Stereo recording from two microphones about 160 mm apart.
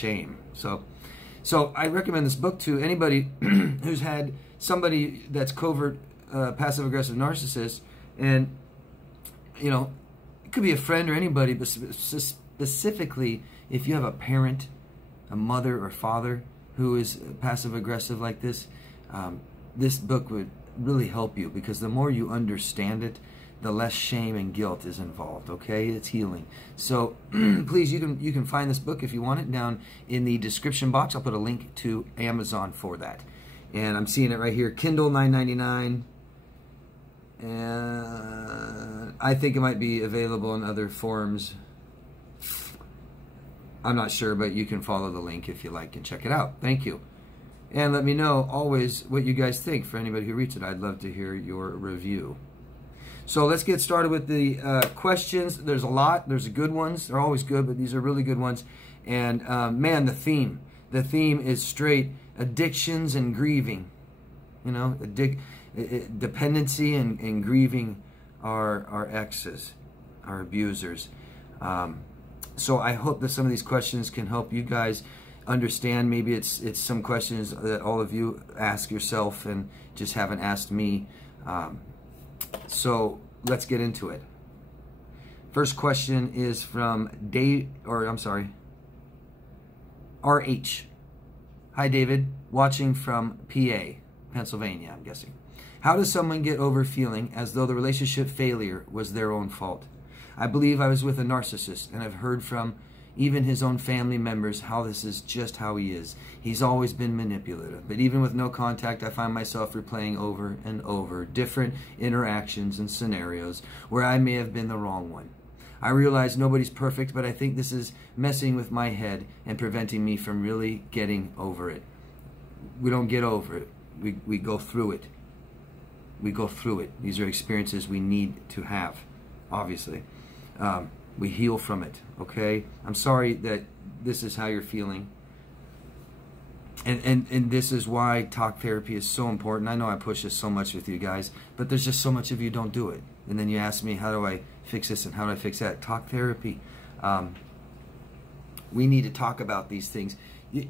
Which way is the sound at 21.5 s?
10° left (ahead or behind).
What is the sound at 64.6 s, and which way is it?
Speech, 10° left (ahead or behind).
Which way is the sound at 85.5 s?
15° left (ahead or behind).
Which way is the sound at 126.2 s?
10° left (ahead or behind).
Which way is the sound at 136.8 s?
10° left (ahead or behind).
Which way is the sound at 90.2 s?
15° left (ahead or behind).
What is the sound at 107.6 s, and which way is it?
Speech, 15° left (ahead or behind).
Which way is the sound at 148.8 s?
10° left (ahead or behind).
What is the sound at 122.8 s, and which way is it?
Speech, 10° left (ahead or behind).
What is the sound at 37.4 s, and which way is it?
Speech, 20° left (ahead or behind).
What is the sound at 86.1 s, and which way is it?
A man's voice, 15° left (ahead or behind).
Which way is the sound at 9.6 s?
10° left (ahead or behind).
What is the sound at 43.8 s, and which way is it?
Speech, 20° left (ahead or behind).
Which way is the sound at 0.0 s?
10° left (ahead or behind).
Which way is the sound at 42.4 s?
20° left (ahead or behind).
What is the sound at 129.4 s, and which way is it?
A man's voice, 10° left (ahead or behind).